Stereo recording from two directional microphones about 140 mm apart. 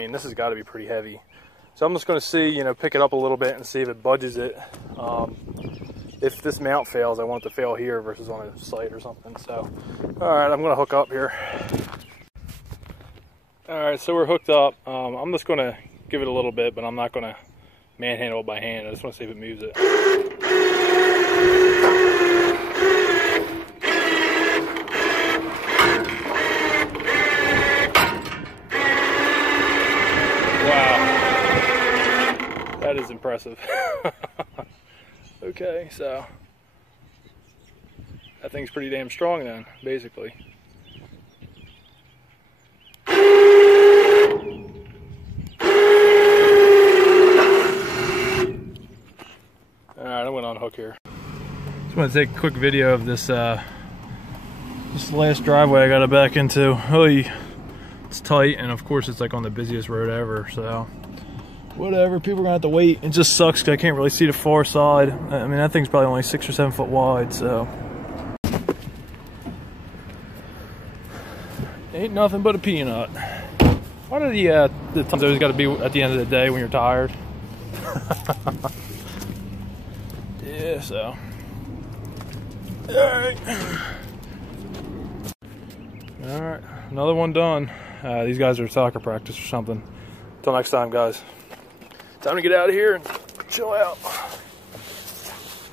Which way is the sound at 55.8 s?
10° right (ahead or behind).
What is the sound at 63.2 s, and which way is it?
Speech, 15° right (ahead or behind).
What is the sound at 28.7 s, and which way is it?
Music, 10° left (ahead or behind).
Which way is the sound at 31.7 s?
10° left (ahead or behind).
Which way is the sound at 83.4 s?
5° right (ahead or behind).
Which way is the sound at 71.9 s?
10° right (ahead or behind).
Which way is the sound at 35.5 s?
5° right (ahead or behind).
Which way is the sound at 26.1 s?
5° left (ahead or behind).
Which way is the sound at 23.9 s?
5° right (ahead or behind).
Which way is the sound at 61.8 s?
40° right (ahead or behind).